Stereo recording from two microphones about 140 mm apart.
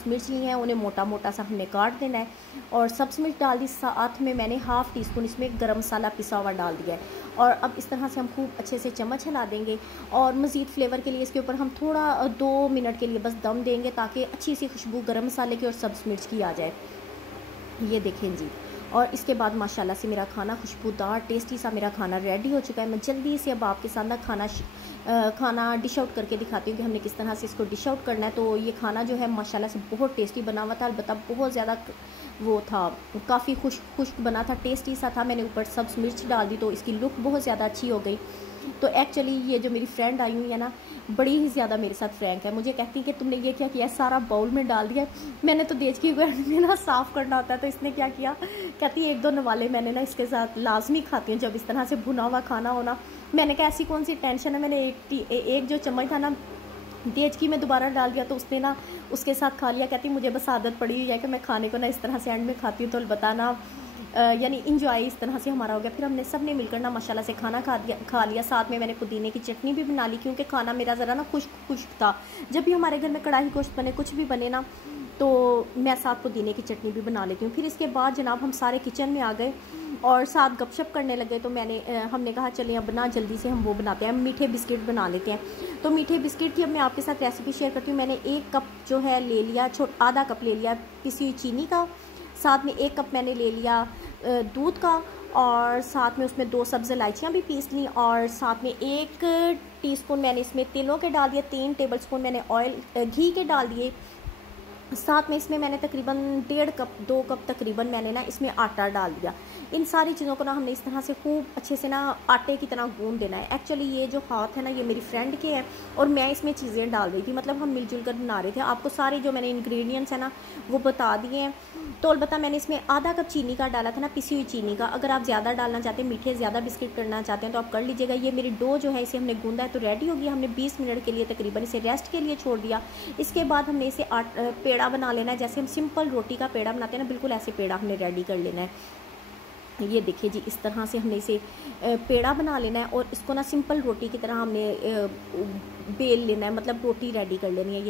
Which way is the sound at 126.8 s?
20° left (ahead or behind).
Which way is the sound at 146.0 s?
20° left (ahead or behind).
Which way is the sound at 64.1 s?
20° left (ahead or behind).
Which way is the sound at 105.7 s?
20° left (ahead or behind).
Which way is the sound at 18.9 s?
20° left (ahead or behind).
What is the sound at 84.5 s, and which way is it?
A woman's voice, 25° left (ahead or behind).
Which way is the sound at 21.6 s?
20° left (ahead or behind).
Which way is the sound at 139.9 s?
20° left (ahead or behind).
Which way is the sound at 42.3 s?
25° left (ahead or behind).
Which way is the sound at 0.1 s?
25° left (ahead or behind).